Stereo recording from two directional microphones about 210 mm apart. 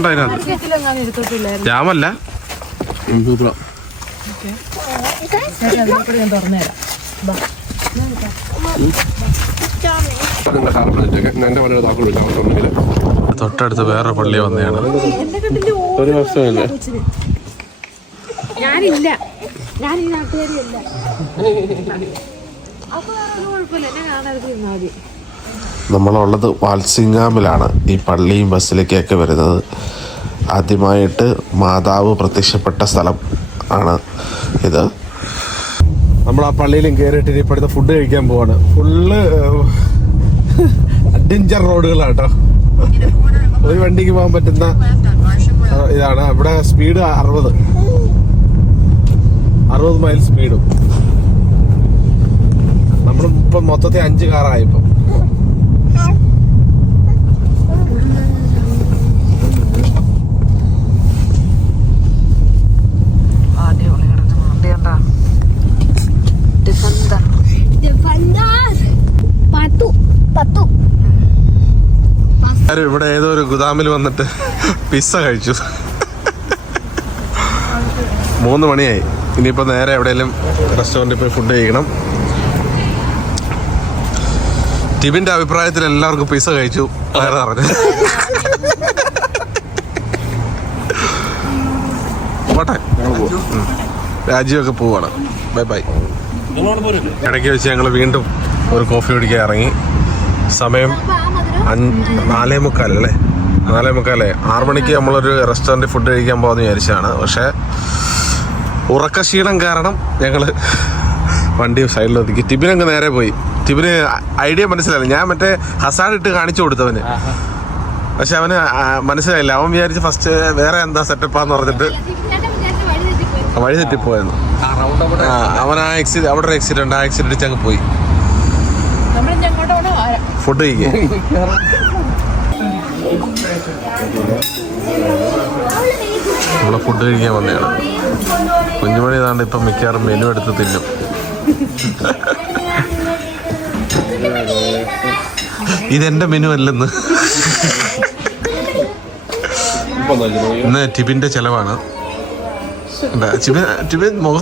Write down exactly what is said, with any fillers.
ജാമല്ല സൂപ്പറാ. തൊട്ടടുത്ത് വേറെ പള്ളി വന്നതാണ്. ഒരു വർഷമല്ലേ ഞാനില്ല, ഞാൻ ഈ നാട്ടുകാരിയല്ല. നമ്മളുള്ളത് വാൽസിംഗാമിലാണ്. ഈ പള്ളിയും ബസിലേക്കൊക്കെ വരുന്നത് ആദ്യമായിട്ട് മാതാവ് പ്രത്യക്ഷപ്പെട്ട സ്ഥലം ആണ് ഇത്. നമ്മൾ ആ പള്ളിയിലും കയറിയിട്ട് ഇനി ഇപ്പോഴത്തെ ഫുഡ് കഴിക്കാൻ പോവാണ്. ഫുള്ള് അഡ്വഞ്ചർ റോഡുകളാട്ടോ, ഒരു വണ്ടിക്ക് പോകാൻ പറ്റുന്ന ഇതാണ്. ഇവിടെ സ്പീഡ് അറുപത് അറുപത് മൈൽ സ്പീഡും. നമ്മൾ ഇപ്പം മൊത്തത്തിൽ അഞ്ച് കാറായി. ഇപ്പം ഇവിടെ ഏതോ ഒരു ഗുദാമിൽ വന്നിട്ട് പിസ്സ കഴിച്ചു. മൂന്ന് മണിയായി. ഇനിയിപ്പോൾ നേരെ എവിടെയെങ്കിലും റെസ്റ്റോറൻറ്റിൽ പോയി ഫുഡ് കഴിക്കണം. ടിബിന്റെ അഭിപ്രായത്തിൽ എല്ലാവർക്കും പിസ്സ കഴിച്ചു വയറ് നിറഞ്ഞു. പോട്ടെ, രാജ്യമൊക്കെ പോവാണ്. Bye bye. ഇടയ്ക്ക് വെച്ച് ഞങ്ങൾ വീണ്ടും ഒരു കോഫി കുടിക്കാൻ ഇറങ്ങി. സമയം നാലേ മുക്കാലല്ലേ നാലേ മുക്കാലേ ആറു മണിക്ക് നമ്മളൊരു റെസ്റ്റോറൻറ്റിൽ ഫുഡ് കഴിക്കാൻ പോകാമെന്ന് വിചാരിച്ചതാണ്. പക്ഷേ ഉറക്കക്ഷീണം കാരണം ഞങ്ങൾ വണ്ടി സൈഡിൽ ഒതുക്കി. ടിബിനങ്ങ് നേരെ പോയി. ടിബിന് ഐഡിയ മനസ്സിലായില്ല. ഞാൻ മറ്റേ ഹസാഡ് ഇട്ട് കാണിച്ചു കൊടുത്തവന്, പക്ഷെ അവന് മനസ്സിലായില്ല. അവൻ വിചാരിച്ച് ഫസ്റ്റ് വേറെ എന്താ സെറ്റപ്പാന്ന് പറഞ്ഞിട്ട് വഴി തെറ്റിപ്പോയെന്ന്. അവൻ ആ ആക്സിഡന്റ് അവിടെ ഒരു ആക്സിഡന്റ് ആ ആക്സിഡന്റ് അങ്ങ് പോയി. ഫുഡ് കഴിക്കാൻ നമ്മളെ ഫുഡ് കഴിക്കാൻ വന്നതാണ്. കുഞ്ഞുമണി ഇതാണ്ട് ഇപ്പം മിക്കവാറും മെനു എടുത്ത് തിന്നും. ഇതെന്റെ മെനു അല്ലെന്ന്. ഇന്ന് ടിബിന്റെ ചെലവാണ്. ടിബിൻ ടിബിൻ മുഖം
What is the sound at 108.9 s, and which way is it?
Speech, 5° left (ahead or behind).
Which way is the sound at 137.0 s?
Centre (ahead or behind).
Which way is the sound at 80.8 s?
30° left (ahead or behind).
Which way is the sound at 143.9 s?
Centre (ahead or behind).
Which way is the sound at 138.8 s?
Centre (ahead or behind).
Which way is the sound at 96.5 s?
35° left (ahead or behind).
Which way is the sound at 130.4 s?
10° left (ahead or behind).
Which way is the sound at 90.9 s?
5° right (ahead or behind).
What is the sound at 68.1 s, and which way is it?
Vehicle, 50° left (ahead or behind).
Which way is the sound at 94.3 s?
Centre (ahead or behind).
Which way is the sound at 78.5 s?
10° left (ahead or behind).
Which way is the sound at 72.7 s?
10° right (ahead or behind).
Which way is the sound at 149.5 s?
Centre (ahead or behind).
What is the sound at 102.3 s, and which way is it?
A man's voice, 10° left (ahead or behind).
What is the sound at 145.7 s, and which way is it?
Snake, centre (ahead or behind).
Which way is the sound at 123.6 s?
5° right (ahead or behind).